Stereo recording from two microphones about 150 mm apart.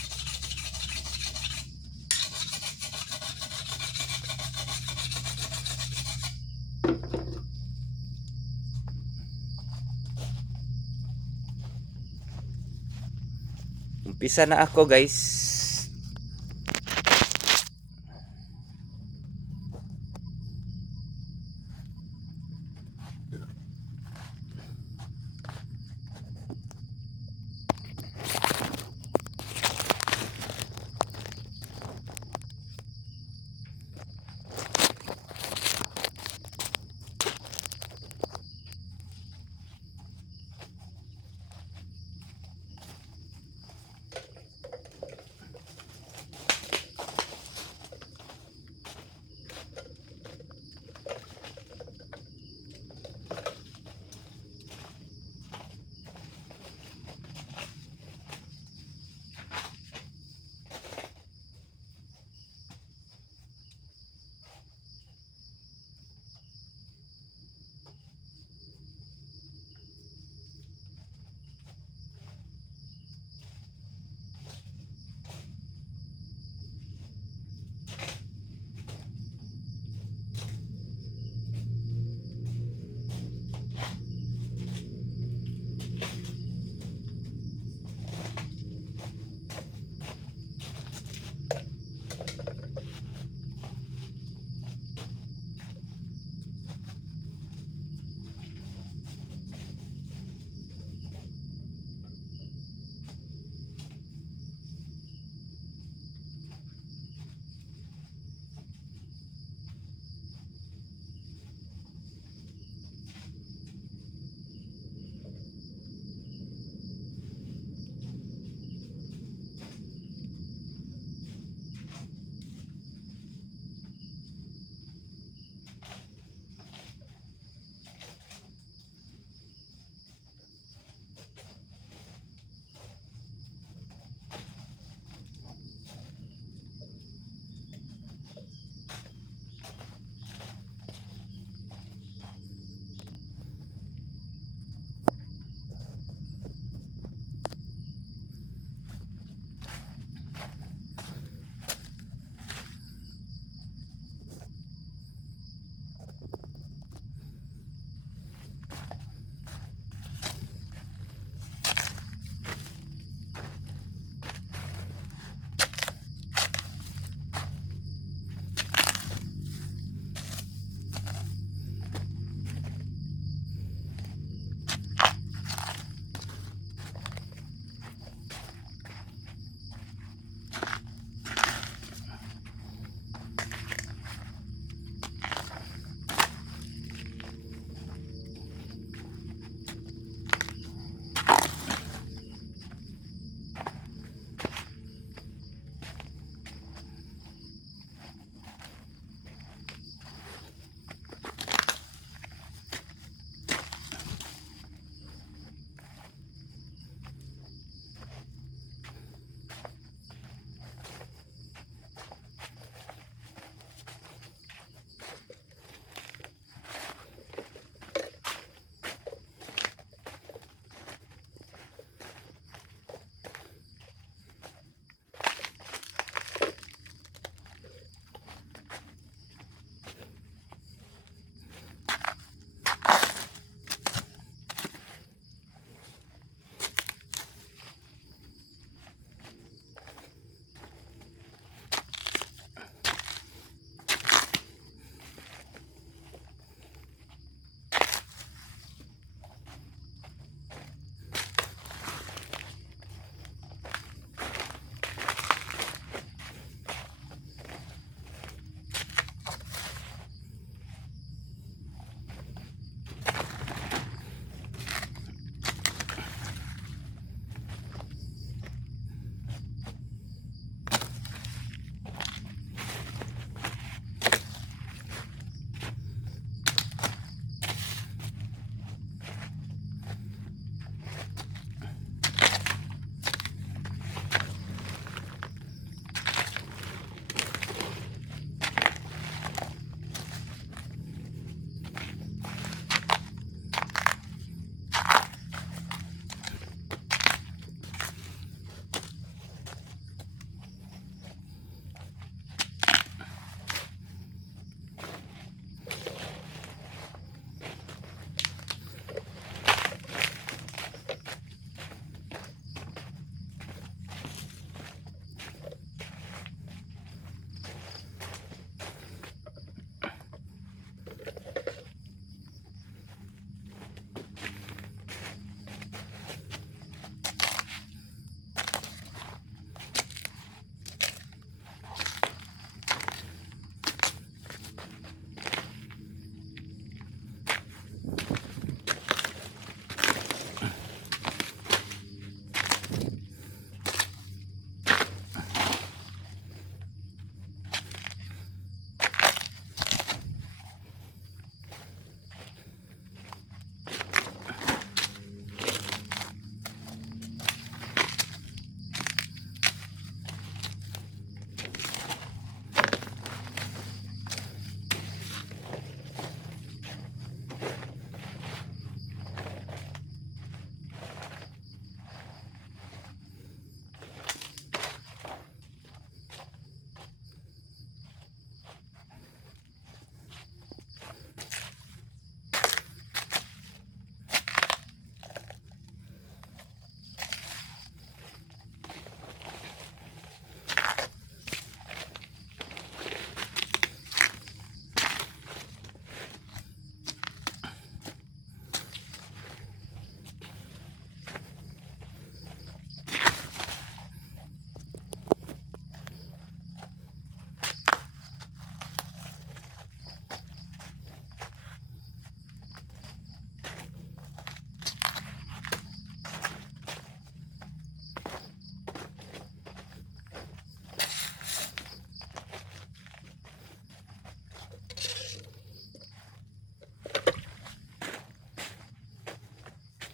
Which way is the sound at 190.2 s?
25° left (ahead or behind).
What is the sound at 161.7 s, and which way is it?
Biting, 20° left (ahead or behind).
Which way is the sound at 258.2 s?
10° left (ahead or behind).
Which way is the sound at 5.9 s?
20° left (ahead or behind).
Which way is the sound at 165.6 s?
Centre (ahead or behind).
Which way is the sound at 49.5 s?
10° right (ahead or behind).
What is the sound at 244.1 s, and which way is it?
Crunch, 20° left (ahead or behind).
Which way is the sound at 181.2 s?
5° left (ahead or behind).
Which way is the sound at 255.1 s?
5° left (ahead or behind).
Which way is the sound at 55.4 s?
5° left (ahead or behind).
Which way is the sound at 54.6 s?
5° left (ahead or behind).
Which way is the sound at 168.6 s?
10° left (ahead or behind).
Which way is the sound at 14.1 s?
10° left (ahead or behind).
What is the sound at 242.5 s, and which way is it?
Crack, 5° left (ahead or behind).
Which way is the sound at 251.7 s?
20° left (ahead or behind).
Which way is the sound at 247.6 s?
10° left (ahead or behind).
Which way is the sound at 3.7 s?
20° left (ahead or behind).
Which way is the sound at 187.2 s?
5° left (ahead or behind).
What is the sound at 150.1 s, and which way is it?
Walk, 5° left (ahead or behind).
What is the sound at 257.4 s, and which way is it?
Walk, centre (ahead or behind).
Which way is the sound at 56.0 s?
10° left (ahead or behind).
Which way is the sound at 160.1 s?
10° left (ahead or behind).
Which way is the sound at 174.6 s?
Centre (ahead or behind).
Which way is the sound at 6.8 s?
10° left (ahead or behind).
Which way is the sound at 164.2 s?
10° left (ahead or behind).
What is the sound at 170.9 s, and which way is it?
Music, 15° left (ahead or behind).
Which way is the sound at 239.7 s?
20° left (ahead or behind).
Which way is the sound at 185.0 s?
10° left (ahead or behind).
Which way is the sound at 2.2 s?
20° left (ahead or behind).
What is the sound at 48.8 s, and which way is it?
Cricket, centre (ahead or behind).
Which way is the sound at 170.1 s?
Centre (ahead or behind).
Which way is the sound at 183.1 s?
25° left (ahead or behind).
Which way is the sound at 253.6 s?
15° left (ahead or behind).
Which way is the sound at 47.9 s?
15° left (ahead or behind).